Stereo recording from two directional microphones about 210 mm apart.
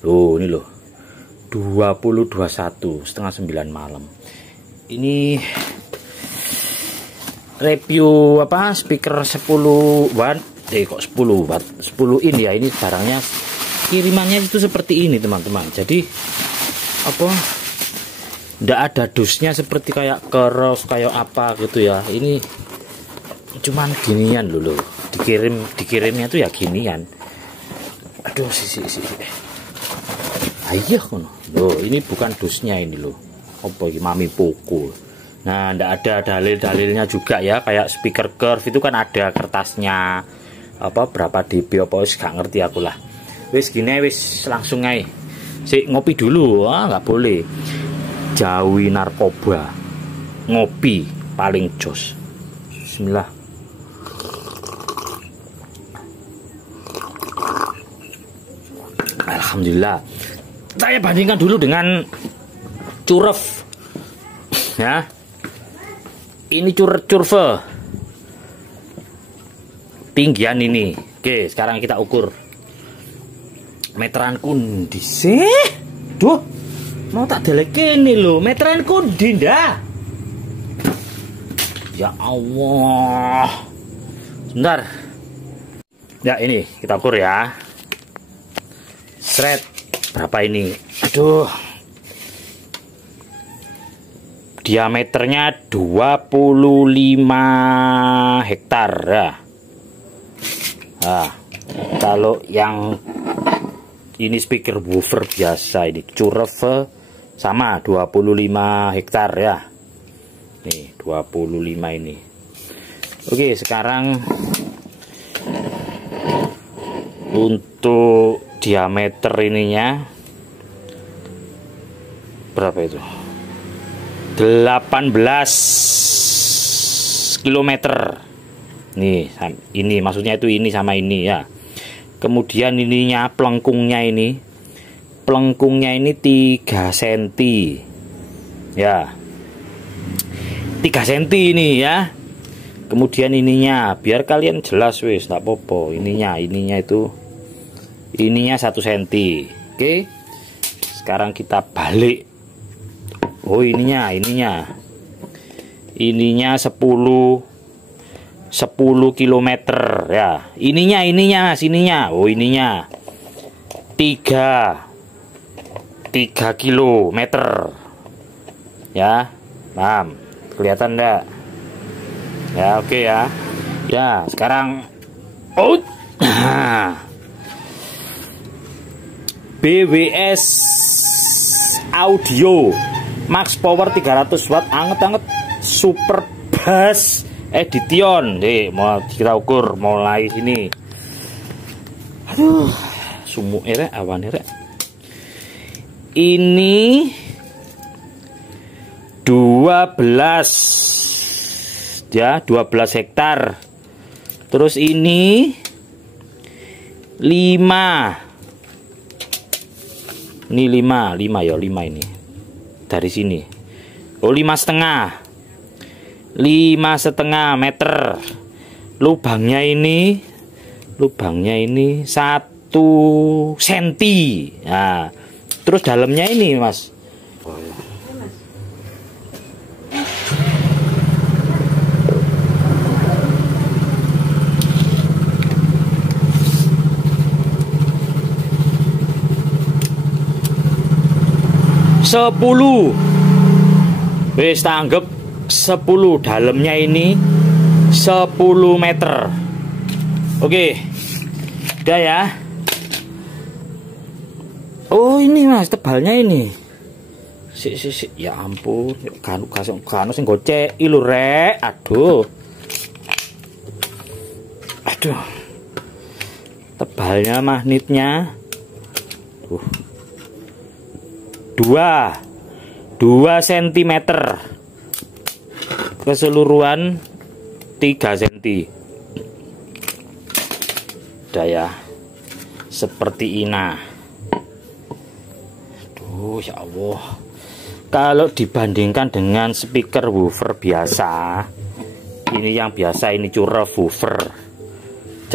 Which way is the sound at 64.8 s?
10° left (ahead or behind).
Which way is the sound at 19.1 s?
45° right (ahead or behind).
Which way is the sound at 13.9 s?
30° right (ahead or behind).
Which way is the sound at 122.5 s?
Centre (ahead or behind).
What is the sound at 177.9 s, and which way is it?
Rub, 10° right (ahead or behind).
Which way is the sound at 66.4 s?
15° right (ahead or behind).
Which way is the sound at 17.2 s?
10° right (ahead or behind).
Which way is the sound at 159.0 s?
Centre (ahead or behind).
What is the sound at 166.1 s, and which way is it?
Speech, centre (ahead or behind).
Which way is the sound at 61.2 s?
30° right (ahead or behind).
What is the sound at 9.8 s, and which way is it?
Speech, 10° right (ahead or behind).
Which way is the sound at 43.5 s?
15° right (ahead or behind).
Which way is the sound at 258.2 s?
25° right (ahead or behind).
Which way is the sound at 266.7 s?
5° left (ahead or behind).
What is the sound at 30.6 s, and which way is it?
Speech, 15° right (ahead or behind).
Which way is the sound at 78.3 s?
50° right (ahead or behind).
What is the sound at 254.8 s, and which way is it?
Speech, 10° right (ahead or behind).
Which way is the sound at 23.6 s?
25° left (ahead or behind).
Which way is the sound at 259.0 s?
10° left (ahead or behind).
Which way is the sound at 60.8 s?
55° right (ahead or behind).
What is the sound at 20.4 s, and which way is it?
Speech, 20° left (ahead or behind).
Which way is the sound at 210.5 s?
Centre (ahead or behind).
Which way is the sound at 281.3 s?
5° right (ahead or behind).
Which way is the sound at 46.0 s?
30° left (ahead or behind).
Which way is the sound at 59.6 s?
25° right (ahead or behind).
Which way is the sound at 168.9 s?
5° right (ahead or behind).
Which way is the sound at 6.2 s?
10° right (ahead or behind).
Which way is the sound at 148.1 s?
15° left (ahead or behind).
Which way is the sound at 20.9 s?
30° left (ahead or behind).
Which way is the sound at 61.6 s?
10° right (ahead or behind).